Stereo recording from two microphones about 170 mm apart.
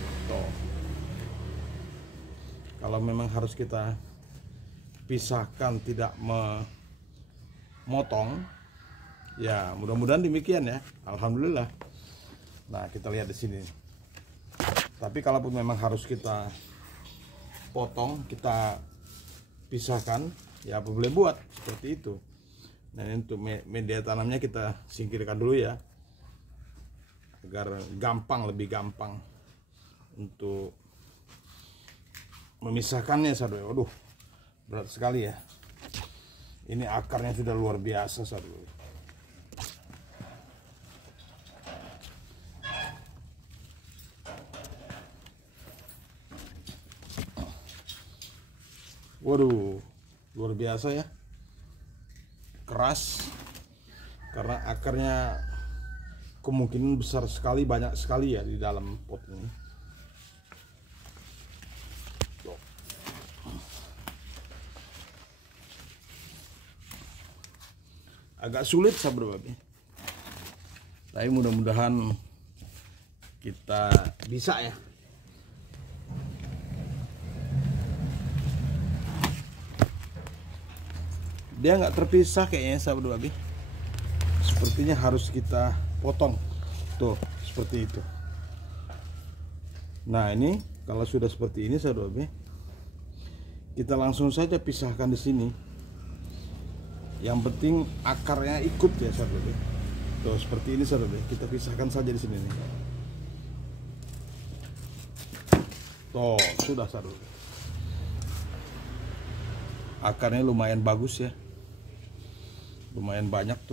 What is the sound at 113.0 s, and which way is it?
Speech, 40° right (ahead or behind).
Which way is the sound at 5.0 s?
40° right (ahead or behind).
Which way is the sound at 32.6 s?
30° right (ahead or behind).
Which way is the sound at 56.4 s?
30° right (ahead or behind).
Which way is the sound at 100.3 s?
45° right (ahead or behind).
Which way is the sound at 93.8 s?
35° right (ahead or behind).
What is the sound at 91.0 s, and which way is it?
Speech, 35° right (ahead or behind).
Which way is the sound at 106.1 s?
40° right (ahead or behind).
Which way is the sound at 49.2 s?
35° right (ahead or behind).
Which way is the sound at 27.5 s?
40° right (ahead or behind).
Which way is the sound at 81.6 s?
40° right (ahead or behind).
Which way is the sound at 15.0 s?
25° right (ahead or behind).